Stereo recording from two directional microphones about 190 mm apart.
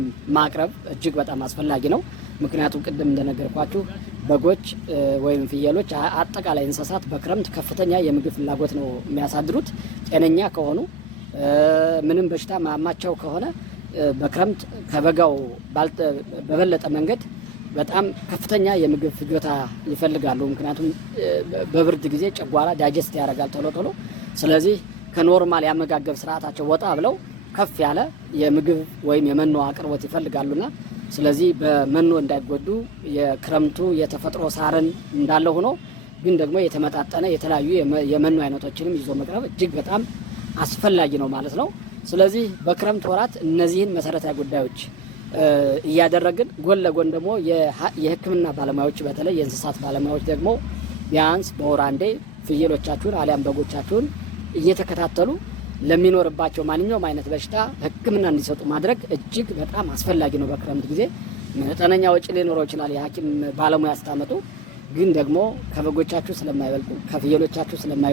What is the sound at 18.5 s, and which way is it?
Speech, 35° right (ahead or behind).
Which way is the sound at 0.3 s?
35° right (ahead or behind).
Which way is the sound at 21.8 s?
35° right (ahead or behind).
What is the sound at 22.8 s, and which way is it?
A man's voice, 35° right (ahead or behind).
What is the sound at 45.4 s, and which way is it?
Speech, 40° right (ahead or behind).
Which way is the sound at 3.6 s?
35° right (ahead or behind).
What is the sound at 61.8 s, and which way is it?
Speech, 35° right (ahead or behind).